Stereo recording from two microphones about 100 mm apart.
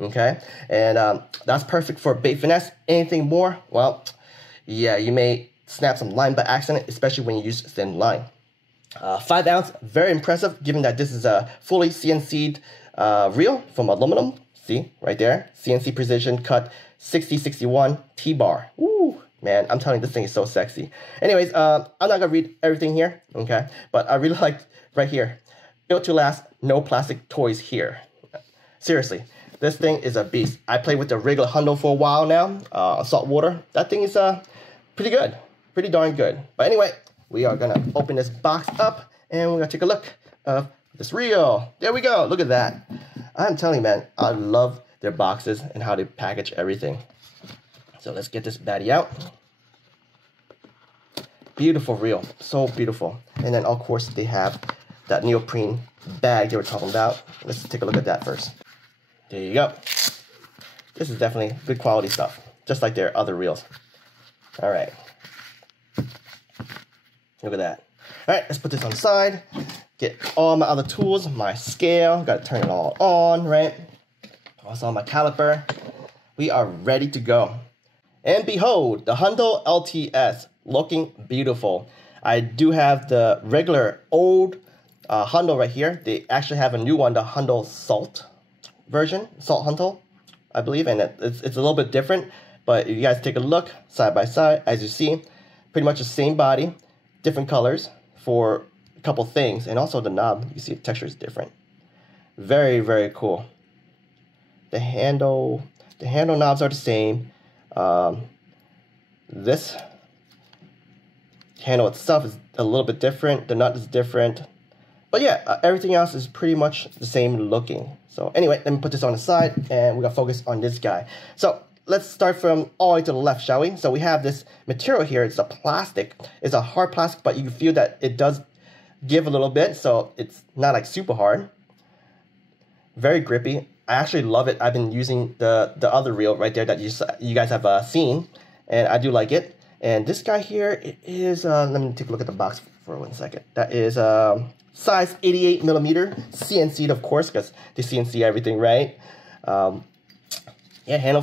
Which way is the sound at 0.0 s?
15° left (ahead or behind).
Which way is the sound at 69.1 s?
45° left (ahead or behind).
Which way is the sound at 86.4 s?
15° left (ahead or behind).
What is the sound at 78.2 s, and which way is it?
Speech, 10° left (ahead or behind).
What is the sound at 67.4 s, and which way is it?
Speech, 20° left (ahead or behind).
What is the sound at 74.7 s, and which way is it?
Speech, 40° right (ahead or behind).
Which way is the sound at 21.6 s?
15° left (ahead or behind).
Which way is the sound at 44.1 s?
35° left (ahead or behind).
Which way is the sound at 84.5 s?
Centre (ahead or behind).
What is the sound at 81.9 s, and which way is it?
Speech, 15° left (ahead or behind).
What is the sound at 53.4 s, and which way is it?
Speech, 40° left (ahead or behind).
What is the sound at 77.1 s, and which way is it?
Speech, 20° right (ahead or behind).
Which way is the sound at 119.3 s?
45° left (ahead or behind).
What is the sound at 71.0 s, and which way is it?
Speech, 5° left (ahead or behind).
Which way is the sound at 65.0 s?
5° left (ahead or behind).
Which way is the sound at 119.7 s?
65° left (ahead or behind).